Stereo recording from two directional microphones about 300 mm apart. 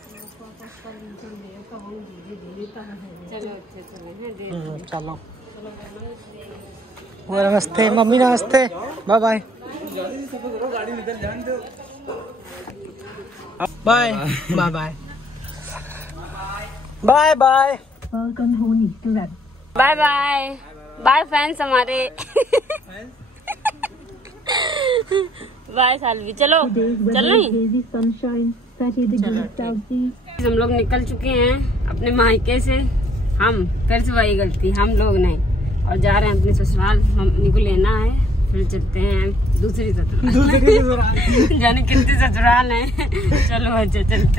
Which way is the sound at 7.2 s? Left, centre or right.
Centre.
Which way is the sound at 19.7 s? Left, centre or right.
Centre.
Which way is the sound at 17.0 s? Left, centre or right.
Centre.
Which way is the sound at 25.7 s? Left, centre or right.
Right.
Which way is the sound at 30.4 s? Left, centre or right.
Centre.